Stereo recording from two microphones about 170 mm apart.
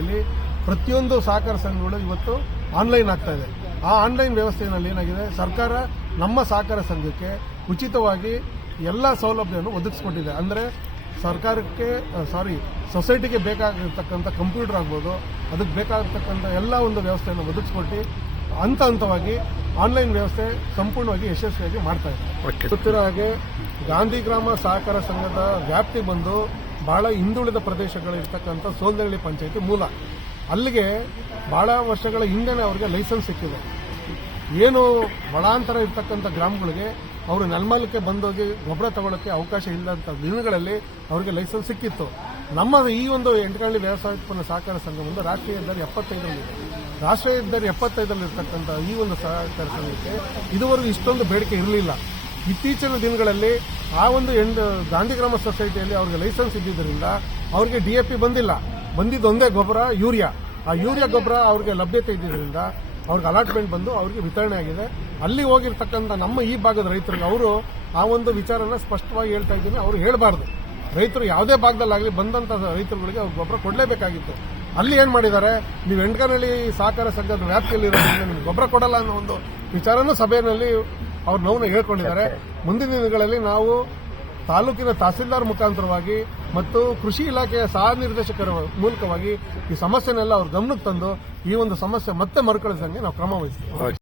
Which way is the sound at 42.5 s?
30° right (ahead or behind).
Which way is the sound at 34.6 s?
30° right (ahead or behind).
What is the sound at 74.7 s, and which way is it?
Speech, 30° right (ahead or behind).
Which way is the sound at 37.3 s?
30° right (ahead or behind).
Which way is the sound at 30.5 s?
25° right (ahead or behind).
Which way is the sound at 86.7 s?
25° right (ahead or behind).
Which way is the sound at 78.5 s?
30° right (ahead or behind).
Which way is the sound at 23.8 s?
30° right (ahead or behind).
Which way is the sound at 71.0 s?
30° right (ahead or behind).